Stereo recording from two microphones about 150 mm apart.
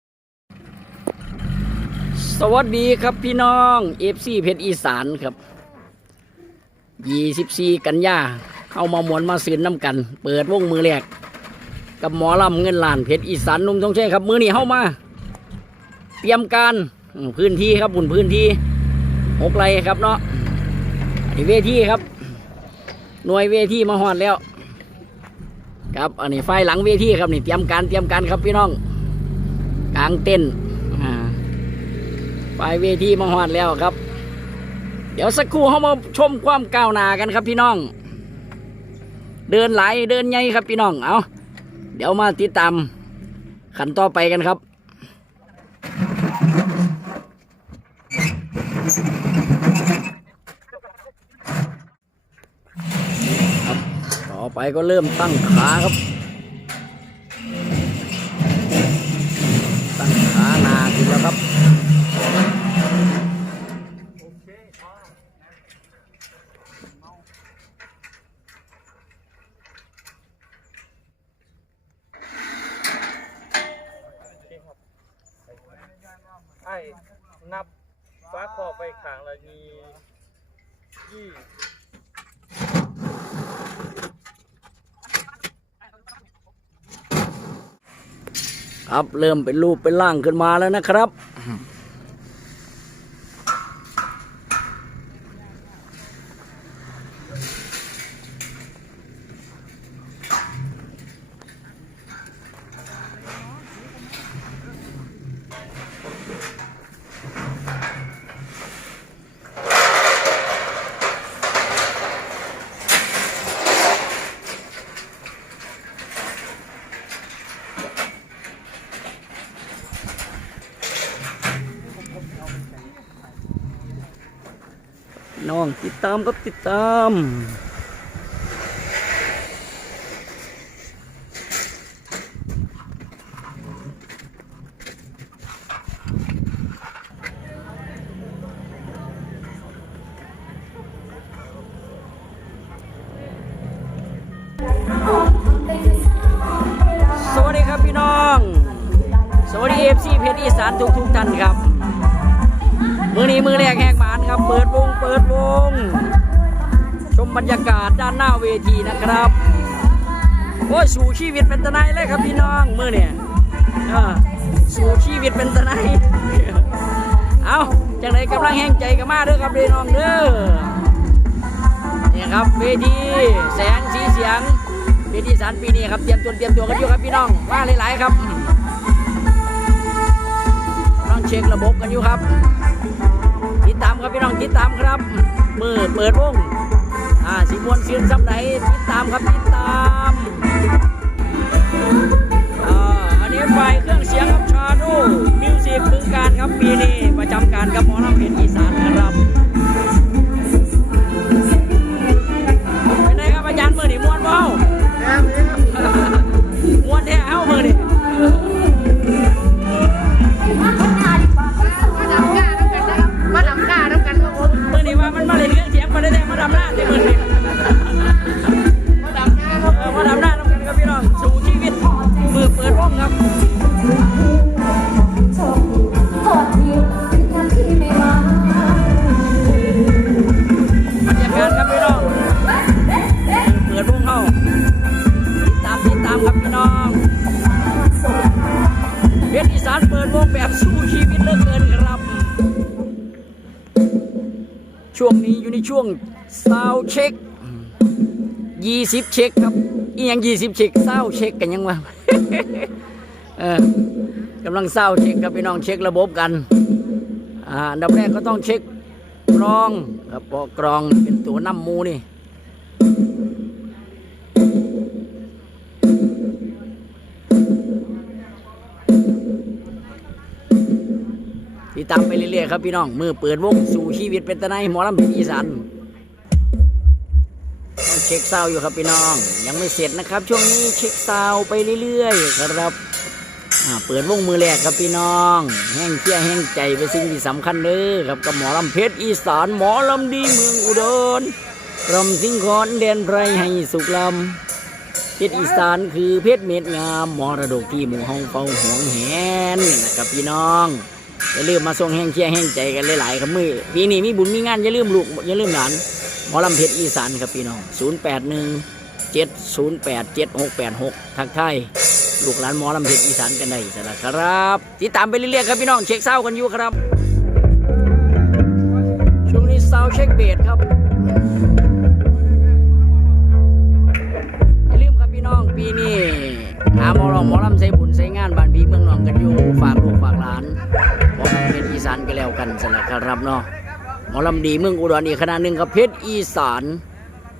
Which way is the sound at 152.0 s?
20° left (ahead or behind).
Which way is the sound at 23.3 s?
Centre (ahead or behind).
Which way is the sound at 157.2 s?
5° right (ahead or behind).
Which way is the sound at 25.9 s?
5° right (ahead or behind).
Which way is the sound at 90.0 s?
5° right (ahead or behind).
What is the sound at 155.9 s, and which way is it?
Music, 15° left (ahead or behind).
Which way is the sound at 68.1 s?
15° right (ahead or behind).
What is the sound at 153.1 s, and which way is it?
Speech, centre (ahead or behind).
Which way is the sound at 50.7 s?
30° left (ahead or behind).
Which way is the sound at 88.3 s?
70° left (ahead or behind).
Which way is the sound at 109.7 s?
5° left (ahead or behind).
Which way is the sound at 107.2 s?
5° left (ahead or behind).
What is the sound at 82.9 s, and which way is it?
Wood, 15° left (ahead or behind).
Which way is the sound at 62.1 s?
20° left (ahead or behind).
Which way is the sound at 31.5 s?
80° left.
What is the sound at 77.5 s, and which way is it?
Honk, 10° left (ahead or behind).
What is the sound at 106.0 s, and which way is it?
Hiss, 5° right (ahead or behind).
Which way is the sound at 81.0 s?
30° right (ahead or behind).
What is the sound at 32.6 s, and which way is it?
Speech, centre (ahead or behind).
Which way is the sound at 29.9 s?
5° right (ahead or behind).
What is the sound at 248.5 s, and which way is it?
A man's voice, 5° right (ahead or behind).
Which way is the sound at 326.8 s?
Centre (ahead or behind).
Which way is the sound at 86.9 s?
40° left (ahead or behind).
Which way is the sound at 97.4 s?
90° left.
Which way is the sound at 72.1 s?
90° left.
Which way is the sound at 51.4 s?
10° left (ahead or behind).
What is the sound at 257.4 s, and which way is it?
Speech, centre (ahead or behind).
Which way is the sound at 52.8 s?
40° left (ahead or behind).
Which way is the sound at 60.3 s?
5° left (ahead or behind).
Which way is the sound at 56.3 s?
55° left (ahead or behind).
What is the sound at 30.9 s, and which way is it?
Vehicle, centre (ahead or behind).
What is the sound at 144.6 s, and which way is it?
Music, 15° left (ahead or behind).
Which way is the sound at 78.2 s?
20° left (ahead or behind).